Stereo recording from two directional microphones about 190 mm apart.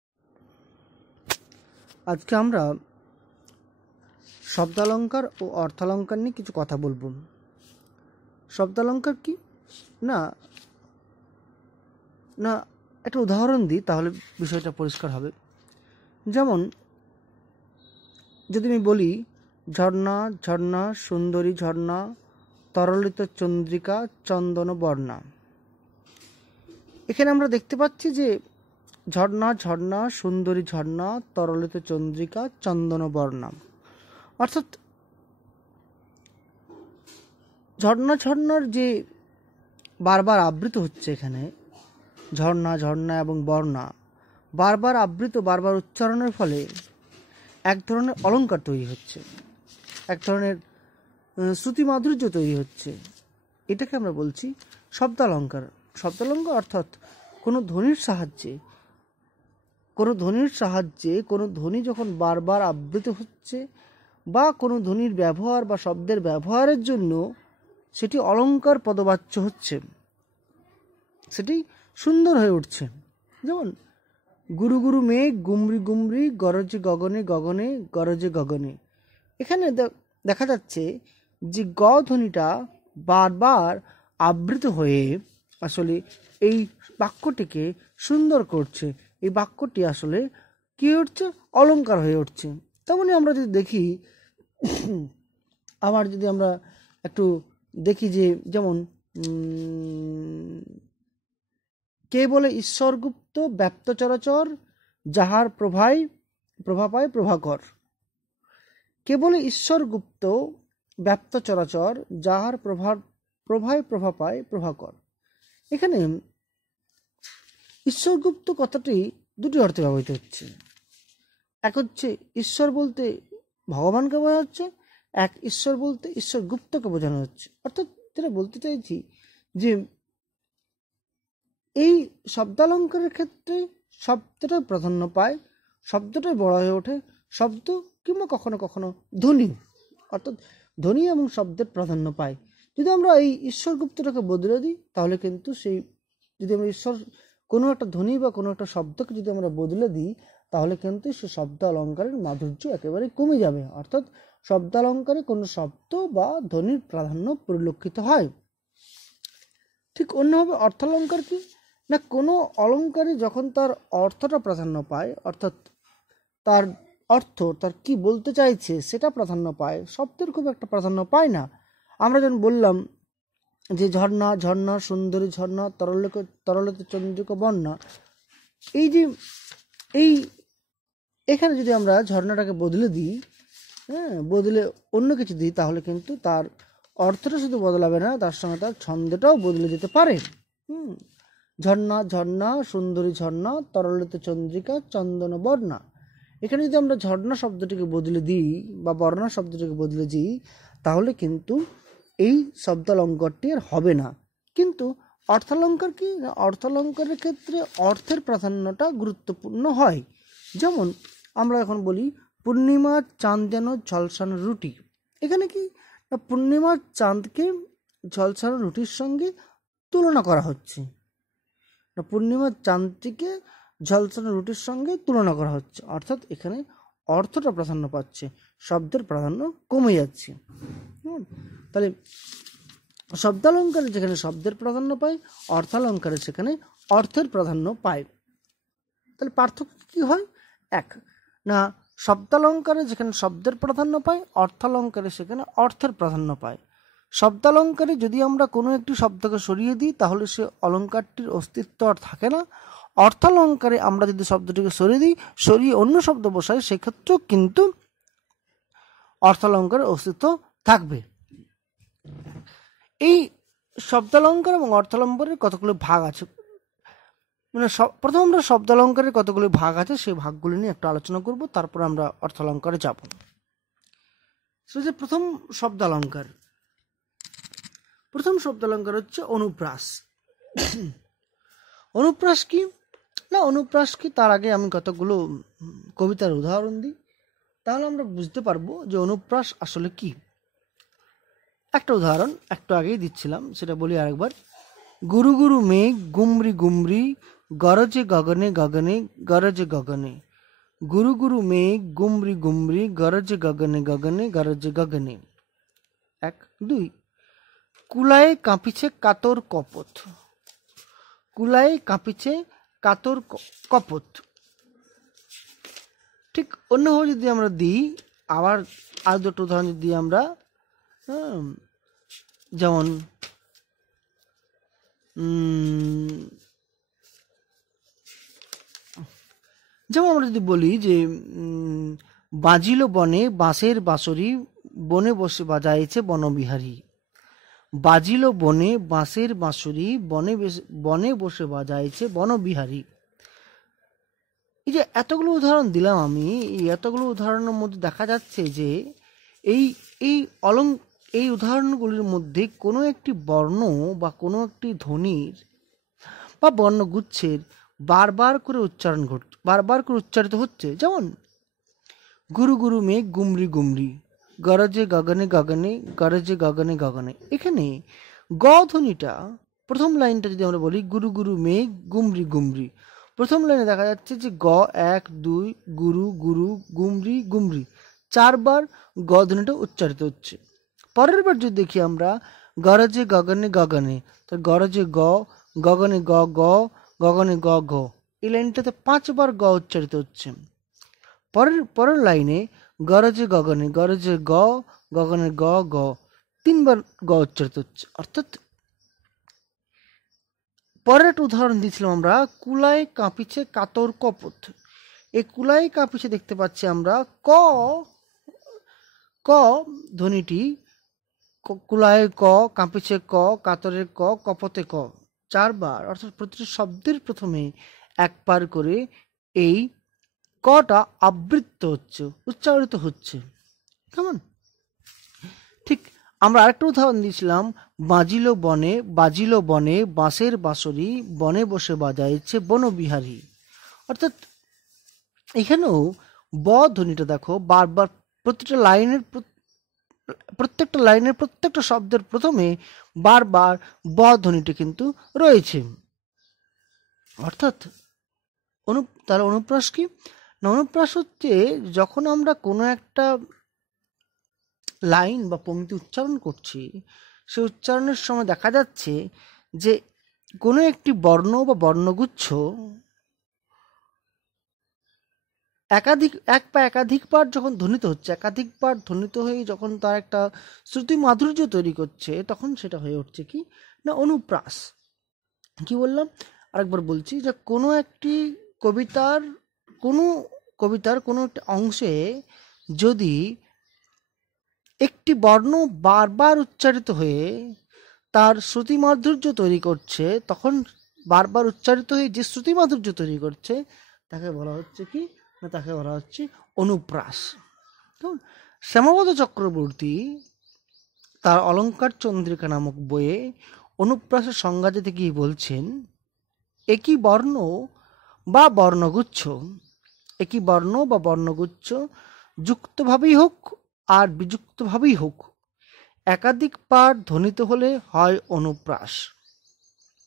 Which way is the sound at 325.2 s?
35° right (ahead or behind).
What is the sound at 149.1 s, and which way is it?
Speech, 20° left (ahead or behind).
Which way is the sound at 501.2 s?
35° right (ahead or behind).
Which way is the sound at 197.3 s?
10° left (ahead or behind).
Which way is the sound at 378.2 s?
35° right (ahead or behind).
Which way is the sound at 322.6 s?
35° right (ahead or behind).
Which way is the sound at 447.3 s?
35° right (ahead or behind).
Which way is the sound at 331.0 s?
35° right (ahead or behind).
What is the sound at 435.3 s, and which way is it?
A woman's voice, 40° right (ahead or behind).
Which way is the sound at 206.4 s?
20° left (ahead or behind).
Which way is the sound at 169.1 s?
30° left (ahead or behind).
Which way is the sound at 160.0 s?
50° left (ahead or behind).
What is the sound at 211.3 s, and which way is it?
A man's voice, 15° left (ahead or behind).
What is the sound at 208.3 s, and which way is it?
A man's voice, 20° left (ahead or behind).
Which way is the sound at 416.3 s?
40° right (ahead or behind).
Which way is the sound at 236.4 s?
20° left (ahead or behind).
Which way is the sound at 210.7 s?
40° left (ahead or behind).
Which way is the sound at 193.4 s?
35° left (ahead or behind).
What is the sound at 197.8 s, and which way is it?
Speech, 30° left (ahead or behind).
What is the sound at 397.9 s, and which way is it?
Speech, 75° right (ahead or behind).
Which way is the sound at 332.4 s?
35° right (ahead or behind).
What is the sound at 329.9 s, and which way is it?
Speech, 35° right (ahead or behind).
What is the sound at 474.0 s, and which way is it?
Speech, 35° right (ahead or behind).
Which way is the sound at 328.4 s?
40° right (ahead or behind).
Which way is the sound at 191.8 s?
35° left (ahead or behind).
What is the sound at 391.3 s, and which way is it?
Speech, 40° right (ahead or behind).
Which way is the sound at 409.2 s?
40° right (ahead or behind).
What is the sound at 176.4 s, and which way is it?
Speech, 15° left (ahead or behind).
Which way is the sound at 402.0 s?
40° right (ahead or behind).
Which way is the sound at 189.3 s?
40° left (ahead or behind).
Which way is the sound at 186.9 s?
45° left (ahead or behind).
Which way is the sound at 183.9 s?
45° left (ahead or behind).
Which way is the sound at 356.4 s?
40° right (ahead or behind).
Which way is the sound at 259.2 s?
35° right (ahead or behind).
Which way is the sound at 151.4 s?
30° left (ahead or behind).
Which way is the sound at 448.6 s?
30° right (ahead or behind).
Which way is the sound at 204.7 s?
20° left (ahead or behind).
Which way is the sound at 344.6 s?
40° right (ahead or behind).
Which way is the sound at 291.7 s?
35° right (ahead or behind).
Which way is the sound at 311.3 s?
40° right (ahead or behind).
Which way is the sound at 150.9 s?
10° left (ahead or behind).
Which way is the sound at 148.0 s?
30° left (ahead or behind).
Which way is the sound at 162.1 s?
45° left (ahead or behind).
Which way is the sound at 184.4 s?
20° left (ahead or behind).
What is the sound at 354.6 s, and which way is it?
Speech, 40° right (ahead or behind).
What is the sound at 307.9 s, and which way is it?
Speech, 40° right (ahead or behind).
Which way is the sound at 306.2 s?
40° right (ahead or behind).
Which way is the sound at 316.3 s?
35° right (ahead or behind).